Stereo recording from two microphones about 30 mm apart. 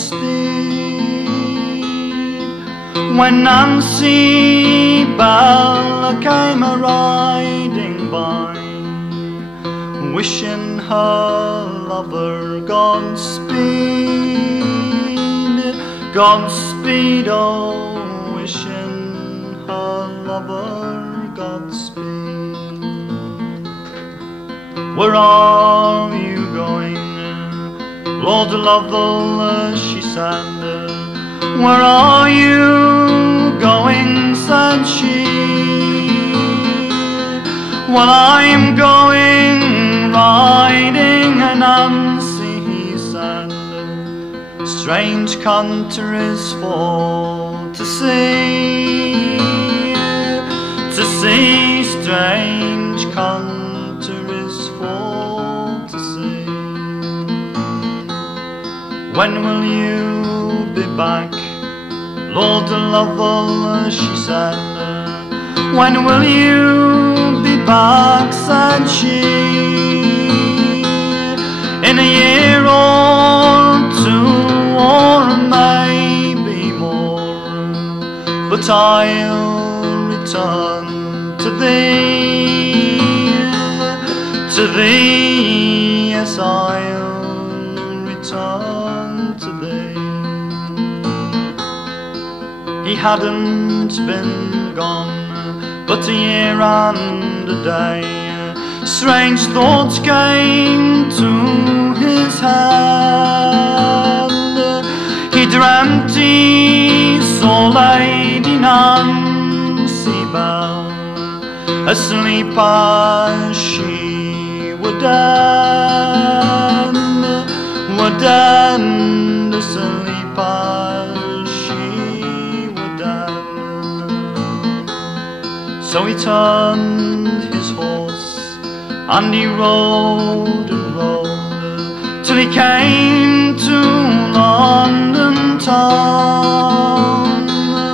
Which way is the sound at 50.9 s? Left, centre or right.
Right.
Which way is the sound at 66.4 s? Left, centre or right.
Right.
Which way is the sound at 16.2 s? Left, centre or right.
Right.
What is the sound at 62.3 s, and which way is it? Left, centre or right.
Music, right.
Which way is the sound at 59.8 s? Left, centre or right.
Right.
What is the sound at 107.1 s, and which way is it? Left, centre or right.
Music, right.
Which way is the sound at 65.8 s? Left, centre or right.
Right.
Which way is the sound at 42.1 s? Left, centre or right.
Right.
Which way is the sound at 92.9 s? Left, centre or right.
Right.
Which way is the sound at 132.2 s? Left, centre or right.
Right.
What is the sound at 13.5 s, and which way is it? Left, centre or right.
Music, right.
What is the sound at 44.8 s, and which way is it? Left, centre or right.
Music, right.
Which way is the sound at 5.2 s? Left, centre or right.
Right.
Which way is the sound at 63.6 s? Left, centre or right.
Right.